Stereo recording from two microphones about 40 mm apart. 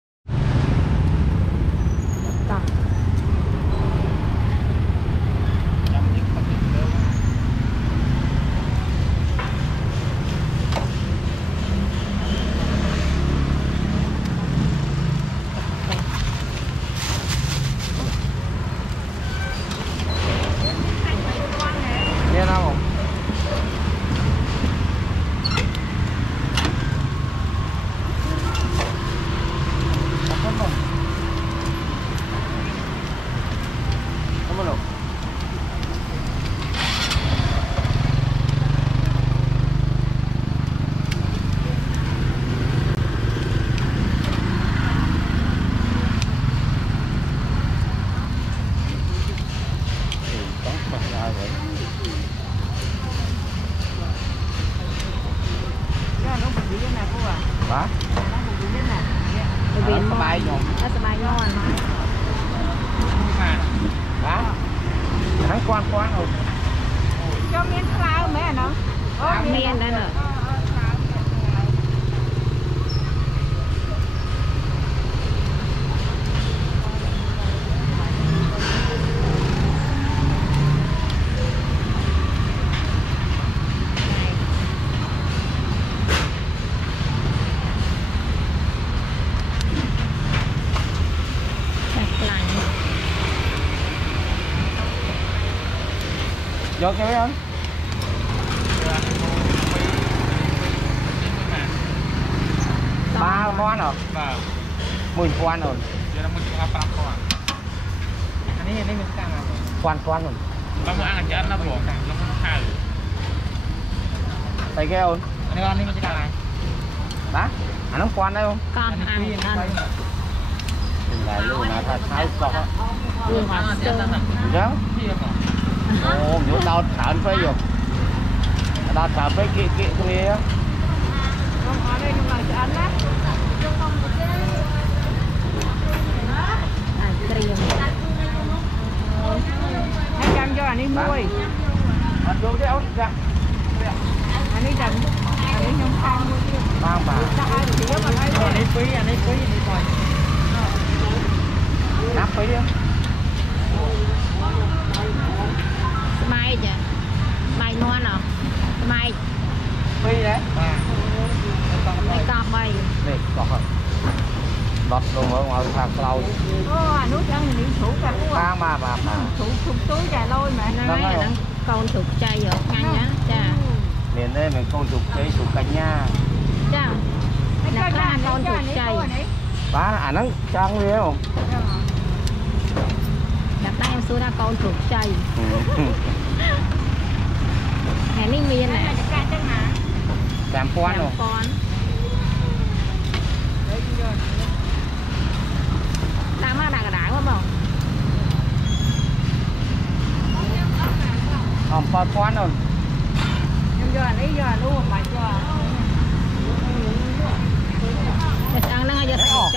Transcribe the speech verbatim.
Quan quan không? Cho miếng lao mẹ nó. Ơ miếng đây nè. Vô cái không? Ba con rồi. Vâng. Mười con rồi. Giờ là mình ăn ba con. Anh ấy này mình căng à? Con con rồi. Ba con ăn chén nó bổ, nó không khai. Thấy cái không? Anh ăn đi mình sẽ căng này. Đó. Anh nó con đây không? Con ăn ăn. Là luôn là thái con á. Luôn mà sơn. Dạ. Ồ, nó đau thản phê rồi. Đau thản phê kị kị cái gì á. Không, ở đây nhưng mà sẽ ăn á. À, kriềm. Anh chăm cho anh đi mùi. Anh vô cái áo dạ. Anh đi đừng. Anh đi nhông khang mua chứ. Không bà. Anh đi phí, anh đi phí, anh đi coi. Nắp phí á. Mai chứ, mai ngon à, mai. Phi đấy. Mai cọp bay. Đây cọp rồi. Đọt luôn ở ngoài thang lâu. Ô, anh nuốt ăn thì thủ cả luôn. Ba mà bà bà. Thủ thủ túi trà lôi mà. Nó nói là con chục chay rồi canh nhá, cha. Liền đây mình con chục chay chục canh nha. Cha. Nó có con chục chay. Ba, anh nó trăng đi không? Đặt tay em xuống ra con chục chay. Này ninh miên này. Làm con rồi. Con. Làm nó đặt đá quá không? Không con con rồi. Em giờ lấy giờ luôn mà cho. Để ăn nó giờ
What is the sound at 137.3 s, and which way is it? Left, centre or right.
Speech, right.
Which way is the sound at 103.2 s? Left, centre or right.
Right.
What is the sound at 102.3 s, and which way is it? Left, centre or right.
Vehicle, centre.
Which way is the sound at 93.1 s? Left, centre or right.
Centre.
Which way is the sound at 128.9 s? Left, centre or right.
Right.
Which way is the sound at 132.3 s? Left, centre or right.
Centre.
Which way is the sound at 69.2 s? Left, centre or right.
Centre.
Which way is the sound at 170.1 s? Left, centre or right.
Centre.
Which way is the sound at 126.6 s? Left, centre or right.
Right.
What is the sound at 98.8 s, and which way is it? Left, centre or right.
Lawn mower, centre.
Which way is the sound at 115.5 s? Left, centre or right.
Centre.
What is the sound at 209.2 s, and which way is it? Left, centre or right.
Speech, centre.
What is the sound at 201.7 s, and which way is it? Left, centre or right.
Speech, right.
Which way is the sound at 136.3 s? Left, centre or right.
Right.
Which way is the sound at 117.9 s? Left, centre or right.
Right.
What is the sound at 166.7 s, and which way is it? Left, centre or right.
Speech, centre.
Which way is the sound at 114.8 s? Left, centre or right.
Right.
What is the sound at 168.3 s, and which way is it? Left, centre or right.
Speech, right.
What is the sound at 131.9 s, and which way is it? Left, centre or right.
Vehicle, centre.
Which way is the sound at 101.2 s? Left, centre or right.
Right.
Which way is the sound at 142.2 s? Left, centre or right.
Right.